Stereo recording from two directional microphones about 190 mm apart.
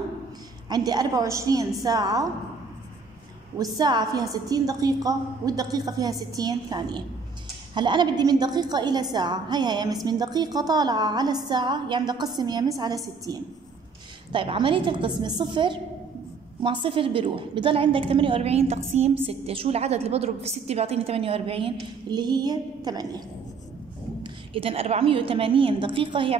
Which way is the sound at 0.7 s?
20° right (ahead or behind).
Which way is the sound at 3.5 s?
20° right (ahead or behind).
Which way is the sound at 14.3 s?
25° right (ahead or behind).